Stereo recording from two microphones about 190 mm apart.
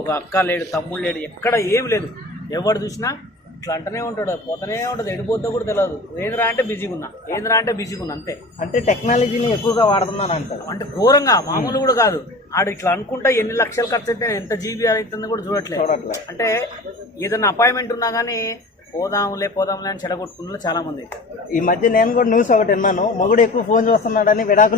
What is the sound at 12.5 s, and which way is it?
A man's voice, 15° left (ahead or behind).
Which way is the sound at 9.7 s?
25° left (ahead or behind).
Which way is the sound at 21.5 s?
45° left (ahead or behind).